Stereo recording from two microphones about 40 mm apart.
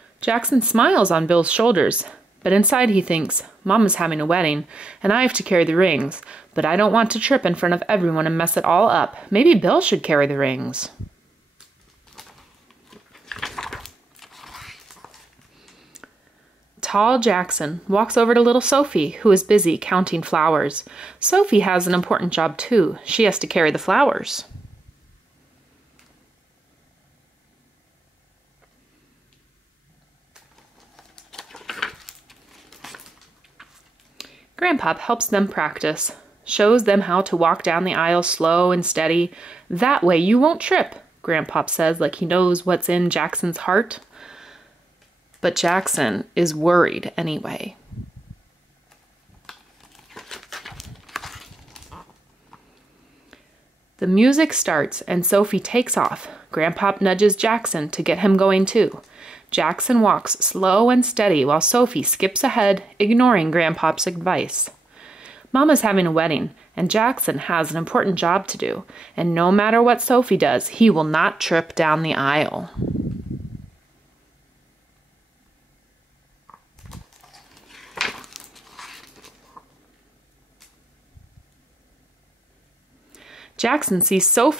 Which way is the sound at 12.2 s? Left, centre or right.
Centre.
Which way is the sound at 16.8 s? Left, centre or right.
Centre.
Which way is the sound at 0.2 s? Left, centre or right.
Right.